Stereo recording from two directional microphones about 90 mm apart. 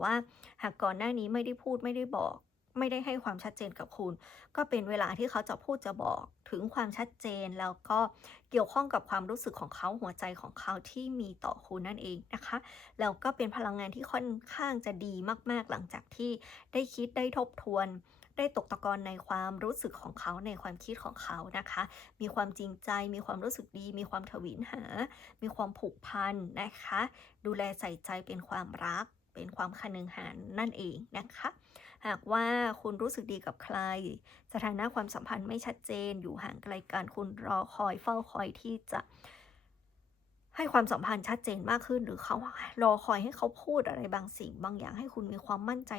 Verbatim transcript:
ว่าหากก่อนหน้านี้ไม่ได้พูดไม่ได้บอกไม่ได้ให้ความชัดเจนกับคุณก็เป็นเวลาที่เขาจะพูดจะบอกถึงความชัดเจนแล้วก็เกี่ยวข้องกับความรู้สึกของเขาหัวใจของเขาที่มีต่อคุณนั่นเองนะคะแล้วก็เป็นพลังงานที่ค่อนข้างจะดีมากๆหลังจากที่ได้คิดได้ทบทวนได้ตกตะกอนในความรู้สึกของเขาในความคิดของเขานะคะมีความจริงใจมีความรู้สึกดีมีความทวินหามีความผูกพันนะคะดูแลใส่ใจเป็นความรักเป็นความคนึงหานั่นเองนะคะหากว่าคุณรู้สึกดีกับใครสถานะความสัมพันธ์ไม่ชัดเจนอยู่ห่างไกลกันคุณรอคอยเฝ้าคอยที่จะให้ความสัมพันธ์ชัดเจนมากขึ้นหรือเขารอคอยให้เขาพูดอะไรบางสิ่งบางอย่างให้คุณมีความมั่นใจ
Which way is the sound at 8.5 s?
5° left (ahead or behind).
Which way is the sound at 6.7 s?
30° left (ahead or behind).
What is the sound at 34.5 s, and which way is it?
A woman's voice, 15° left (ahead or behind).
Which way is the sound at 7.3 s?
15° left (ahead or behind).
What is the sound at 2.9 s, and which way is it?
A woman's voice, 20° left (ahead or behind).